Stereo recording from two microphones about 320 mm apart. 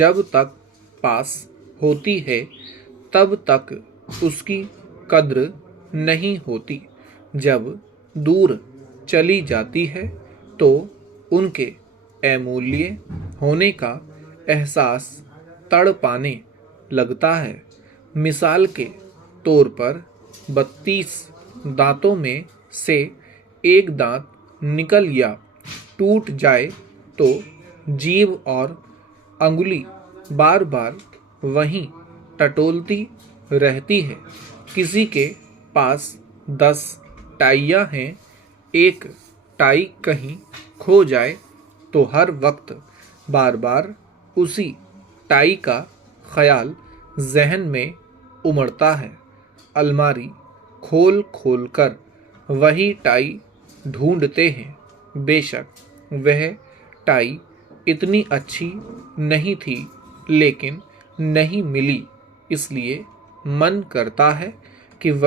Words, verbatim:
जब तक पास होती है तब तक उसकी कद्र नहीं होती। जब दूर चली जाती है तो उनके अमूल्य होने का एहसास तड़पाने लगता है। मिसाल के तौर पर बत्तीस दांतों में से एक दांत निकल या टूट जाए तो जीभ और अंगुली बार बार वहीं टटोलती रहती है। किसी के पास दस टाइयाँ हैं, एक टाई कहीं खो जाए तो हर वक्त बार बार उसी टाई का ख्याल जहन में उमड़ता है। अलमारी खोल खोल कर वही टाई ढूंढते हैं। बेशक वह टाई इतनी अच्छी नहीं थी, लेकिन नहीं मिली इसलिए मन करता है कि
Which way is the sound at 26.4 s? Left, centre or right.
Centre.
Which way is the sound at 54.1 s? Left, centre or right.
Centre.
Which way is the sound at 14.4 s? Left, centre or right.
Centre.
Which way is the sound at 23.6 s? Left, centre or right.
Centre.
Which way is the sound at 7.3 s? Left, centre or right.
Centre.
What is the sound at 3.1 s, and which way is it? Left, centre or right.
A man's voice, centre.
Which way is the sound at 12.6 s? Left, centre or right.
Centre.